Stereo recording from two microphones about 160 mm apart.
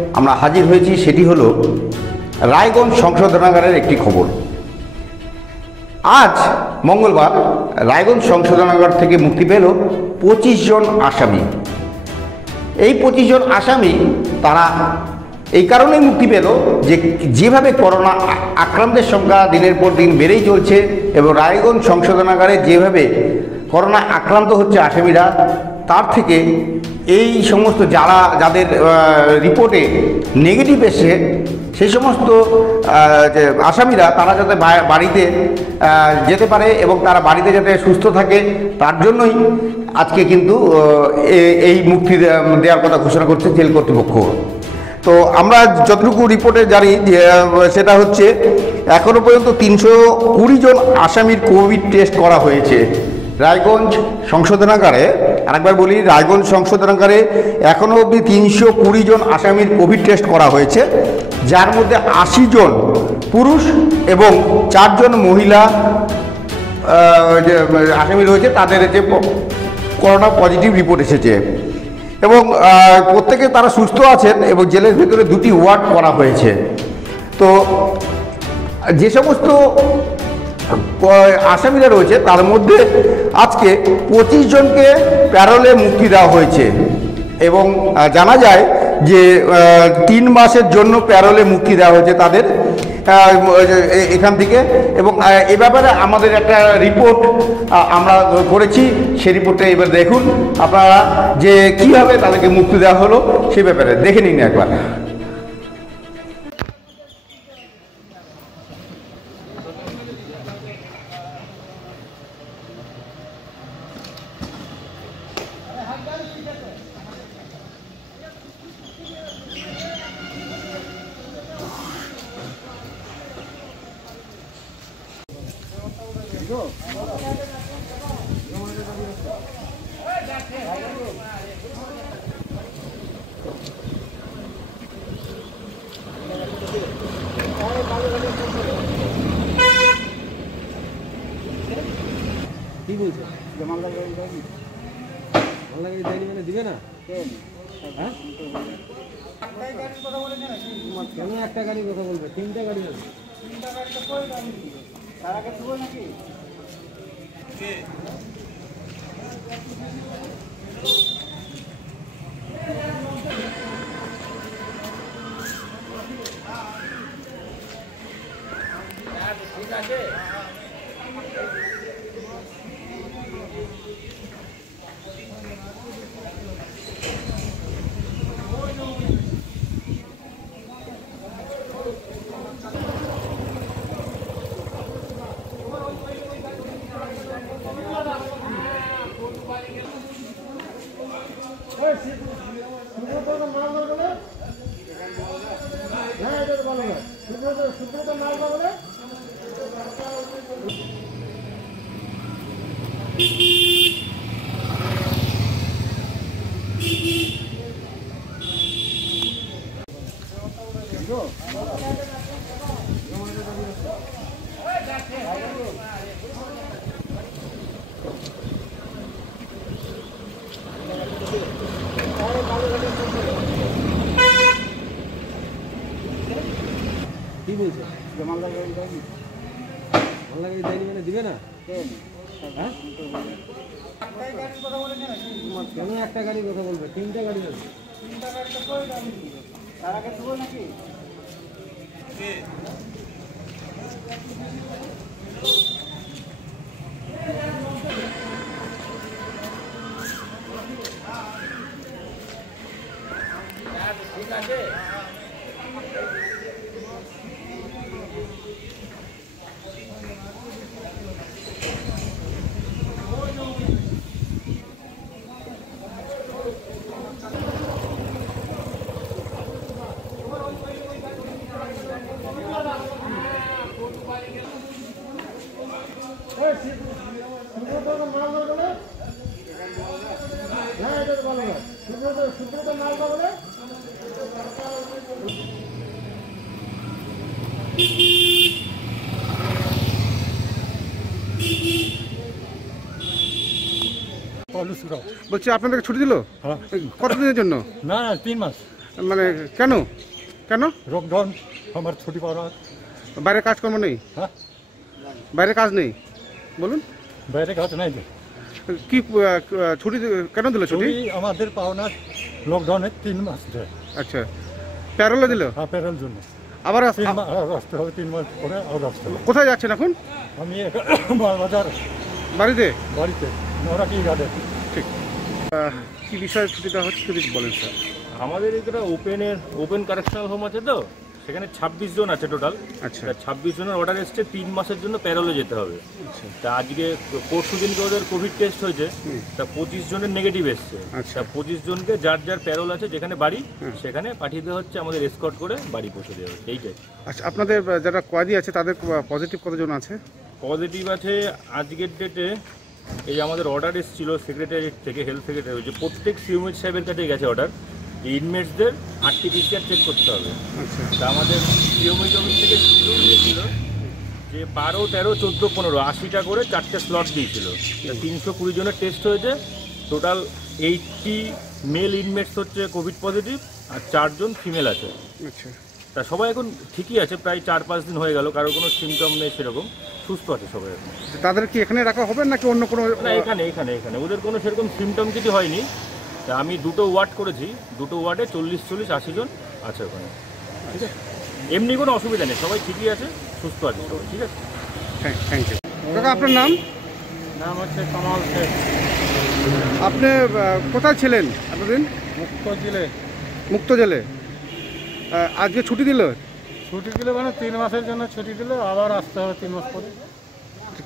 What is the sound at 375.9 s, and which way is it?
Speech, 10° left (ahead or behind).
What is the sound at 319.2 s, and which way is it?
Speech, 5° left (ahead or behind).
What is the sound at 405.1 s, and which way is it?
Speech, centre (ahead or behind).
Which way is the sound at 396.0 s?
Centre (ahead or behind).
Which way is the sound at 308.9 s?
5° left (ahead or behind).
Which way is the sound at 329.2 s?
5° left (ahead or behind).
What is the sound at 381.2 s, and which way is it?
Speech, 10° left (ahead or behind).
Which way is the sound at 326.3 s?
5° right (ahead or behind).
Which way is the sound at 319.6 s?
5° left (ahead or behind).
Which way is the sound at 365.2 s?
10° left (ahead or behind).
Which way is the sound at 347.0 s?
5° left (ahead or behind).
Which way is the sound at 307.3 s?
10° left (ahead or behind).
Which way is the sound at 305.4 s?
10° left (ahead or behind).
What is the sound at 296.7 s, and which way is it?
Speech, 10° left (ahead or behind).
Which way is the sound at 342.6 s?
10° left (ahead or behind).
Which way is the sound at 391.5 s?
10° left (ahead or behind).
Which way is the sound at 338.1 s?
15° left (ahead or behind).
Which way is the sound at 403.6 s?
Centre (ahead or behind).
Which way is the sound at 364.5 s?
15° left (ahead or behind).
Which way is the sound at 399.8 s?
Centre (ahead or behind).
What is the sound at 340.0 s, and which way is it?
Speech, 10° left (ahead or behind).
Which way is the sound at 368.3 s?
10° left (ahead or behind).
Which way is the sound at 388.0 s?
5° left (ahead or behind).